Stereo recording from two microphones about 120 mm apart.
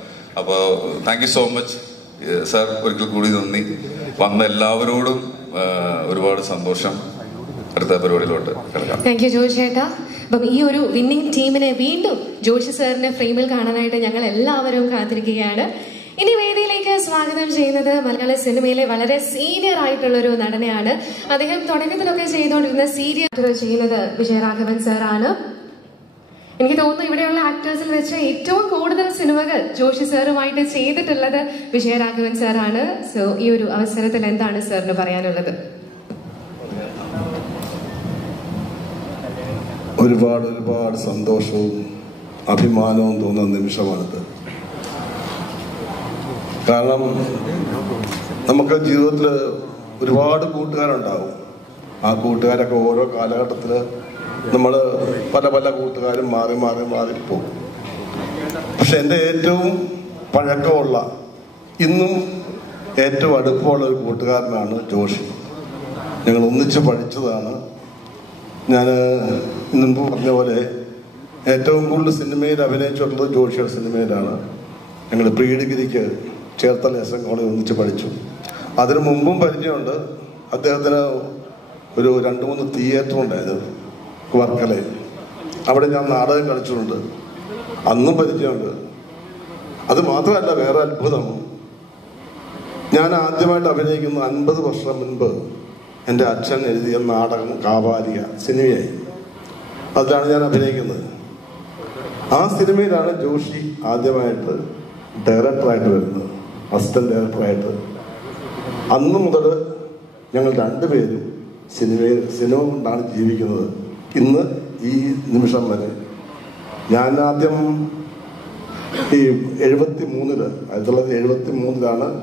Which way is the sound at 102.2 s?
25° left (ahead or behind).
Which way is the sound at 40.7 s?
25° left (ahead or behind).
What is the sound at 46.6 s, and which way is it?
A man's voice, 25° left (ahead or behind).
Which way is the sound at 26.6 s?
35° left (ahead or behind).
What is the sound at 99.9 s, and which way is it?
A man's voice, 25° left (ahead or behind).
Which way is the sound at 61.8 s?
25° left (ahead or behind).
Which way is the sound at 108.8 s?
25° left (ahead or behind).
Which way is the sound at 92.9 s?
25° left (ahead or behind).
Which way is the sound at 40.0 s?
30° left (ahead or behind).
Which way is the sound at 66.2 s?
25° left (ahead or behind).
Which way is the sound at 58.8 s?
25° left (ahead or behind).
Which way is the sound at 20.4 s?
25° left (ahead or behind).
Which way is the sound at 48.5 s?
25° left (ahead or behind).